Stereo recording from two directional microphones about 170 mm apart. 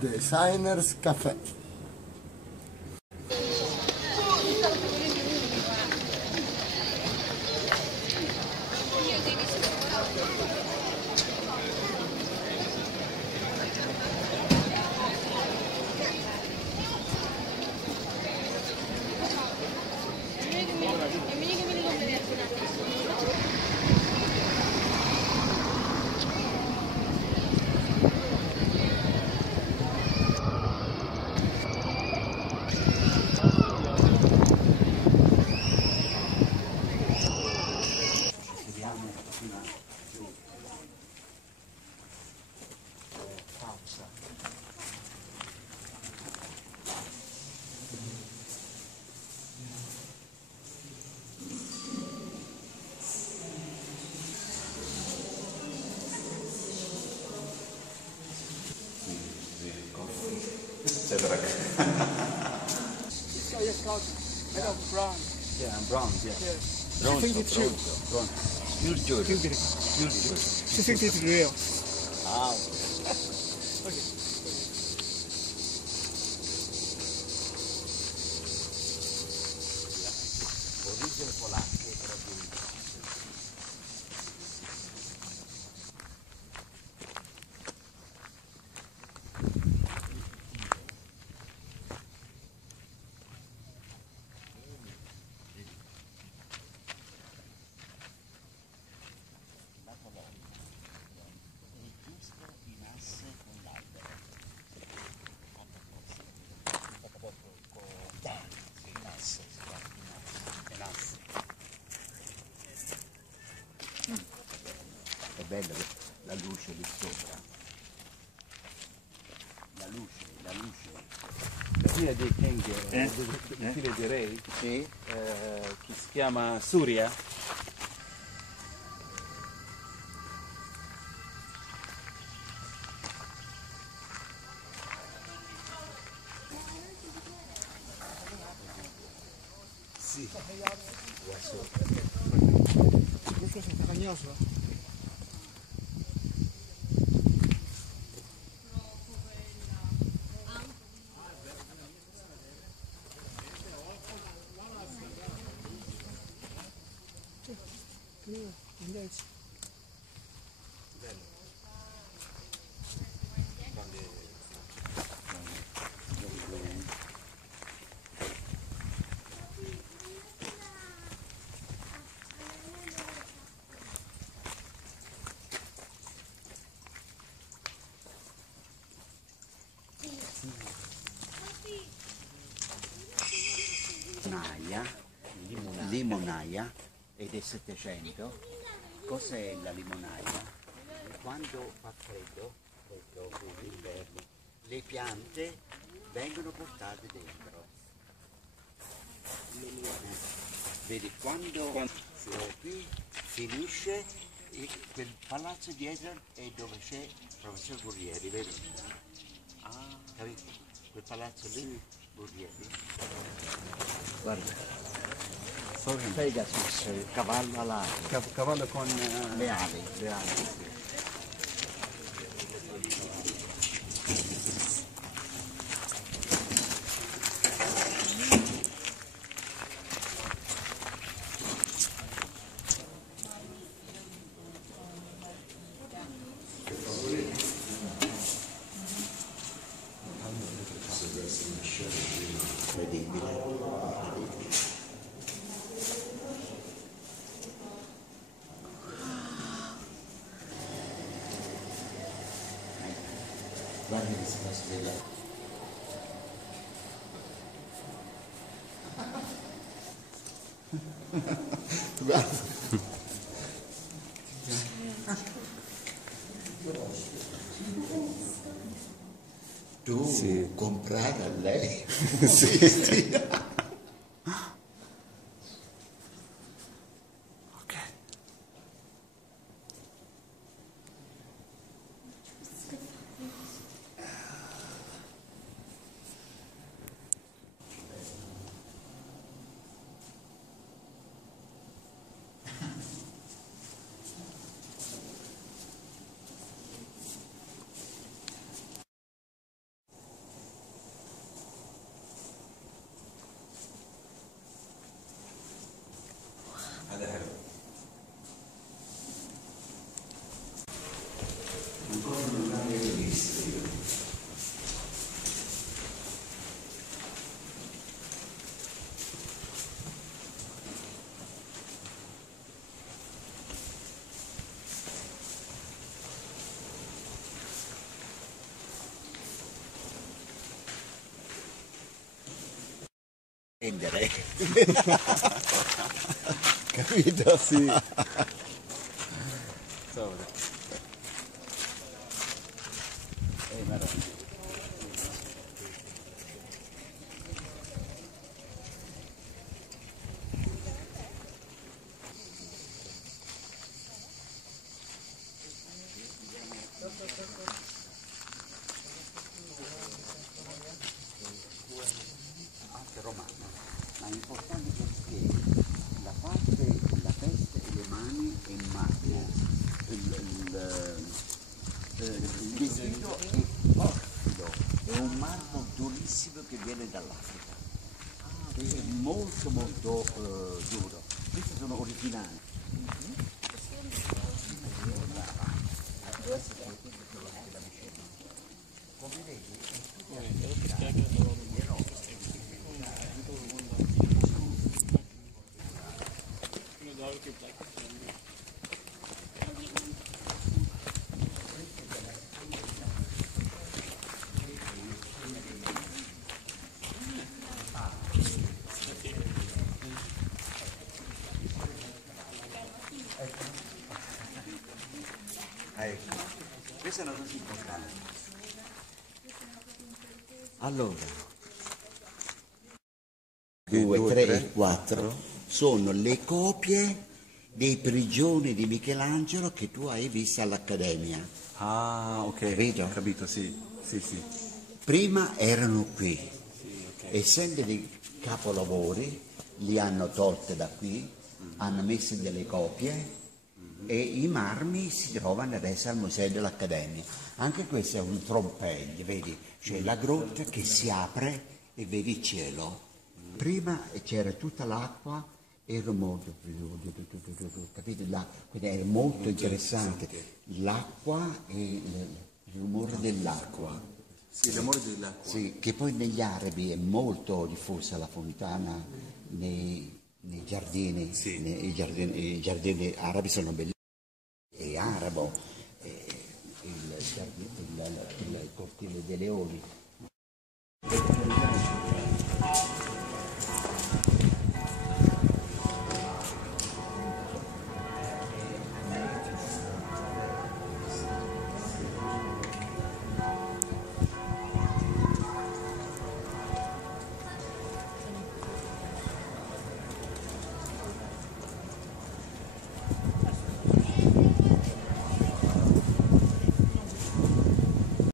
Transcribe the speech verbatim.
Designers Cafe. Oh, yes, I know, bronze. Yeah, bronze, yeah. yeah. Bronze, she thinks it's real. Sculpture. Sculpture. She thinks it's real. Ah. Okay. Origine polacche, però è bella la luce lì sopra, la luce, la luce, la figlia di King, eh? la eh? figlia di Re, sì. eh, che si chiama Surya, sì, qua sopra. Questo è cagnoso. Invece bello limonaia limonaia e del Settecento. Cos'è la limonaia? Quando fa freddo, freddo l'inverno, le piante vengono portate dentro. Vedi, quando eh, qui finisce il, quel palazzo dietro è dove c'è il professor Burrieri, vedi? Ah, capito? Quel palazzo lì, Burrieri. Guarda. Pegasus, il cavallo alato. Cav cavallo con uh, le ali. Le ali sì. Incredibile. Guarda che si della guarda Tu sì. comprare a lei un sì. vestito. Ok. Capito? Sì. Sopra. Ehi, marrone. Anche romano, ma è importante perché la parte, la testa e le mani è in marmo, il, il, il, il vestito è orfido, è un marmo durissimo che viene dall'Africa, è molto molto uh, duro. Questi sono originali. Mm-hmm. Come vedi, ecco, questa è una cosa importante. Allora, due, tre e quattro sono le copie dei prigioni di Michelangelo che tu hai visto all'Accademia. Ah, ok. Capito? Capito, sì. Sì, sì. Prima erano qui. Sì, okay. Essendo dei capolavori, li hanno tolte da qui, mm. hanno messo delle copie mm-hmm. e i marmi si trovano adesso al Museo dell'Accademia. Anche questo è un trompeglio, vedi? C'è la grotta che si apre e vedi il cielo. Prima c'era tutta l'acqua, era molto più, capite? La, era molto interessante. L'acqua e il rumore dell'acqua. Sì, il rumore dell'acqua. Sì, che poi negli arabi è molto diffusa la fontana nei, nei giardini. Sì. Nei, i, giardini, I giardini arabi sono bellissimi. È arabo. Eh, il, il, il, il cortile dei leoni.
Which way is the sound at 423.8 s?
35° right (ahead or behind).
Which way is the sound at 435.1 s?
30° right (ahead or behind).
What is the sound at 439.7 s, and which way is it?
Speech, 25° right (ahead or behind).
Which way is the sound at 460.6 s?
50° right (ahead or behind).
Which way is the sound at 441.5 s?
10° right (ahead or behind).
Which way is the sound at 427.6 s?
50° right (ahead or behind).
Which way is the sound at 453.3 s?
Centre (ahead or behind).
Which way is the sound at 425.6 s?
50° right (ahead or behind).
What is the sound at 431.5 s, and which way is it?
Mantra, 15° right (ahead or behind).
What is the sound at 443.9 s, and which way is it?
A man's voice, 10° right (ahead or behind).